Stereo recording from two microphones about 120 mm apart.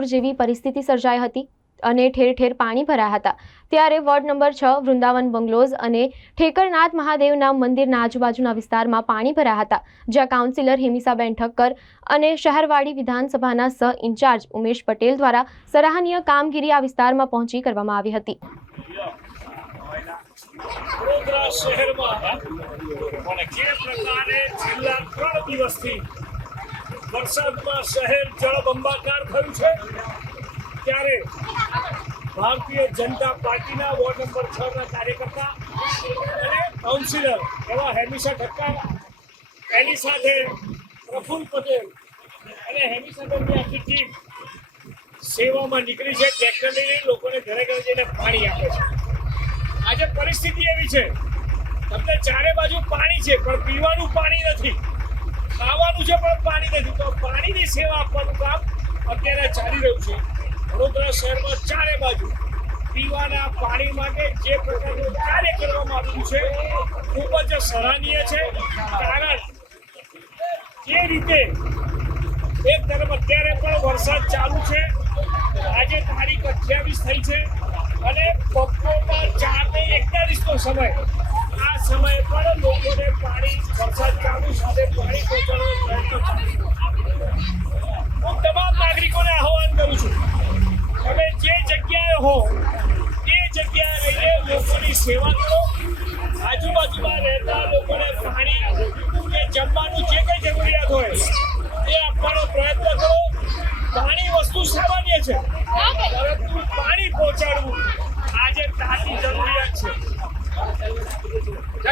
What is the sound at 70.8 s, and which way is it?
Speech, 30° right (ahead or behind).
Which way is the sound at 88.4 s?
35° right (ahead or behind).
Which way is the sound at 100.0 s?
50° right (ahead or behind).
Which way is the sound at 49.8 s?
40° right (ahead or behind).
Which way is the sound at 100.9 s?
55° right (ahead or behind).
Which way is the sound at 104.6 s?
60° right (ahead or behind).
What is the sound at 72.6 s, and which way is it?
Speech, 30° right (ahead or behind).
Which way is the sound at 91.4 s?
30° right (ahead or behind).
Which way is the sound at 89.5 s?
45° right (ahead or behind).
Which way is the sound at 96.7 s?
50° right (ahead or behind).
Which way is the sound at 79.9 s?
30° right (ahead or behind).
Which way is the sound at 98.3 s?
40° right (ahead or behind).